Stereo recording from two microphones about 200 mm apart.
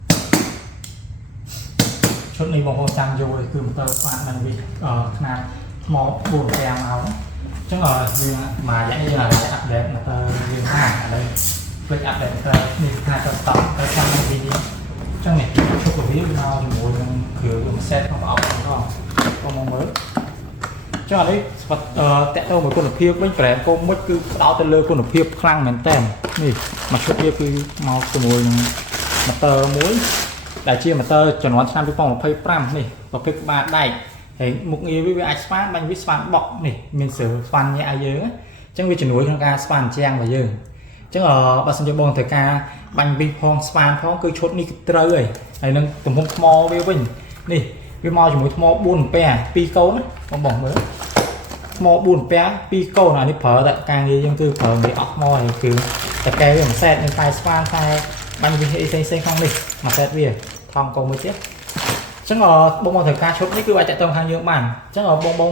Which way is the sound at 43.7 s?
45° left (ahead or behind).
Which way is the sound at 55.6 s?
35° left (ahead or behind).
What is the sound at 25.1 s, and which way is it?
Speech, 35° left (ahead or behind).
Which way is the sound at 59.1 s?
40° left (ahead or behind).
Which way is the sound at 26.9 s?
40° left (ahead or behind).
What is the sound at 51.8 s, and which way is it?
Speech, 40° left (ahead or behind).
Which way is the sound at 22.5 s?
45° left (ahead or behind).